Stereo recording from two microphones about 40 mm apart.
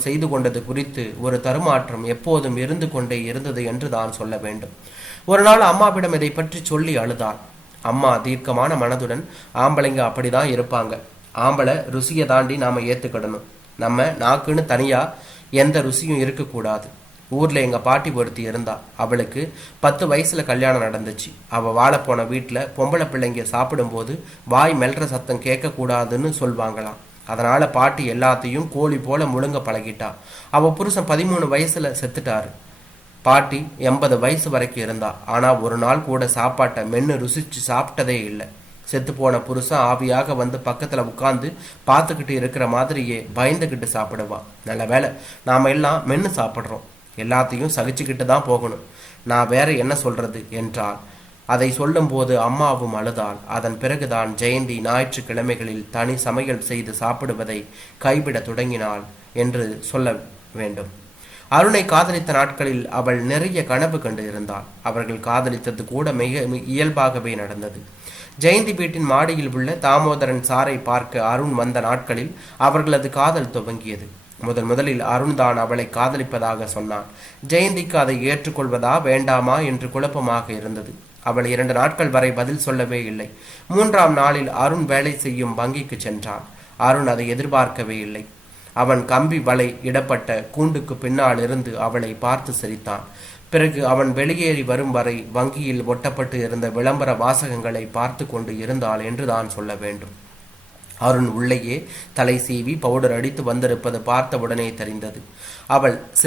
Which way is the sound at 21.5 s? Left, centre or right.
Centre.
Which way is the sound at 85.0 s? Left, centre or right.
Centre.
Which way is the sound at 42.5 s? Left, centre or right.
Centre.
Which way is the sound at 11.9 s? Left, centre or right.
Centre.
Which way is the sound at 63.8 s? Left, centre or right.
Centre.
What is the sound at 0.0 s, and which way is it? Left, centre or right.
Speech, centre.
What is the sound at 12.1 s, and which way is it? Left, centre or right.
Speech, centre.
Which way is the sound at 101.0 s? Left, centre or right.
Centre.